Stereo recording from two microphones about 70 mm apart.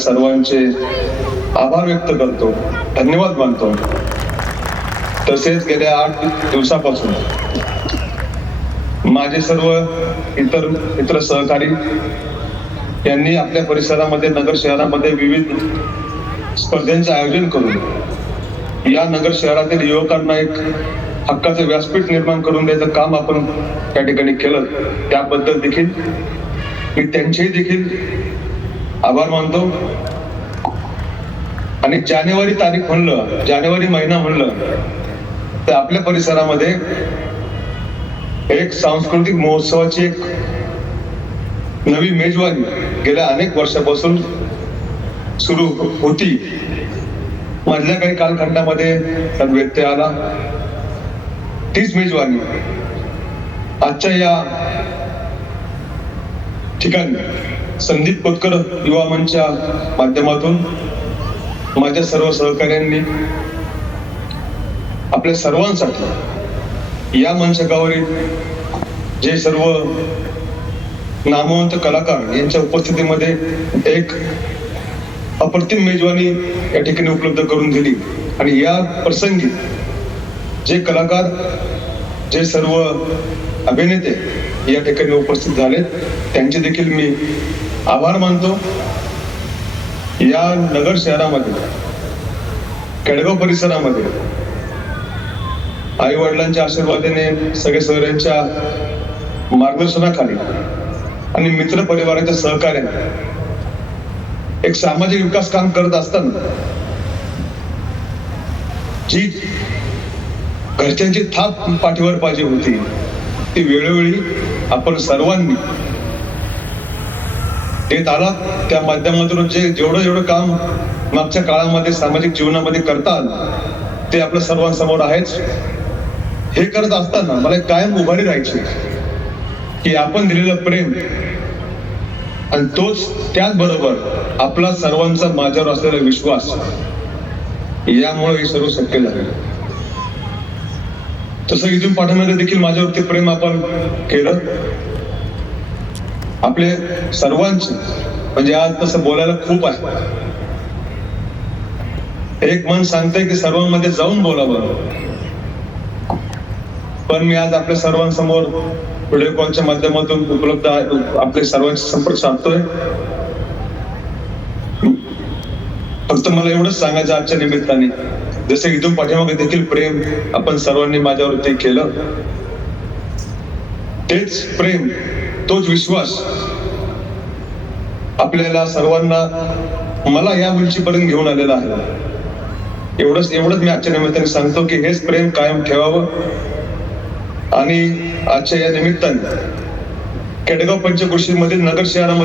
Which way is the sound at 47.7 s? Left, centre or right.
Centre.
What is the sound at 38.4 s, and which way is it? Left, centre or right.
A man's voice, centre.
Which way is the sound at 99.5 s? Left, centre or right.
Centre.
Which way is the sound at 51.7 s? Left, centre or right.
Centre.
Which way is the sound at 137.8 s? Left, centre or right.
Left.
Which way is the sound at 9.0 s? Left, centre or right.
Centre.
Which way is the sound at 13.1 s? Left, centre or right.
Centre.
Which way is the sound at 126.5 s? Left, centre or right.
Centre.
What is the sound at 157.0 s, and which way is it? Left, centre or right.
A man's voice, centre.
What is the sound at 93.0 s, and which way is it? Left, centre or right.
A man's voice, centre.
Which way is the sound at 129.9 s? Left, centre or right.
Left.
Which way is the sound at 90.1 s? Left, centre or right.
Centre.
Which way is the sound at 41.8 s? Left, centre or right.
Centre.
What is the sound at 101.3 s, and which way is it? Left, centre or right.
A man's voice, centre.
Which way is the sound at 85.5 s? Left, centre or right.
Centre.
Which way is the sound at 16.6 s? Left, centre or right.
Centre.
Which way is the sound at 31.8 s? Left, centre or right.
Centre.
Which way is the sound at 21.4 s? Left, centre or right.
Centre.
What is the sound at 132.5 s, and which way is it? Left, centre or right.
A man's voice, left.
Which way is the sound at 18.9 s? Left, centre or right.
Centre.